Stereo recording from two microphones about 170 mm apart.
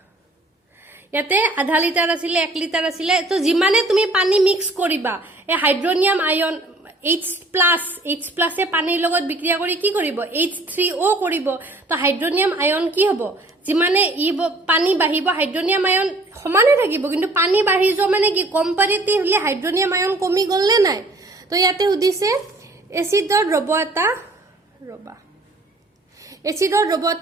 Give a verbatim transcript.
ইয়াতে আধা লিটাৰ আছিলে এক লিটাৰ আছিলে তো যিমানে তুমি পানী মিক্স কৰিবা এই হাইড্ৰনিয়াম আয়ন H plus H plus এ পানীৰ লগত বিক্ৰিয়া কৰি কি কৰিব H three O কৰিব তো হাইড্ৰনিয়াম আয়ন কি হ'ব যিমানে ই পানী বাঢ়িব হাইড্ৰনিয়াম আয়ন সমানে থাকিব কিন্তু পানী বাঢ়ি যোৱা মানে কি কম্পাৰেটিভলি হাইড্ৰনিয়াম আয়ন কমি গ'লে নাই তো ইয়াতে উদিছে এচিডৰ দ্ৰৱ এটা ৰবা এচিডৰ দ্ৰৱ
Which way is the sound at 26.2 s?
20° right (ahead or behind).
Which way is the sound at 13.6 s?
10° right (ahead or behind).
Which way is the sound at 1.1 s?
10° right (ahead or behind).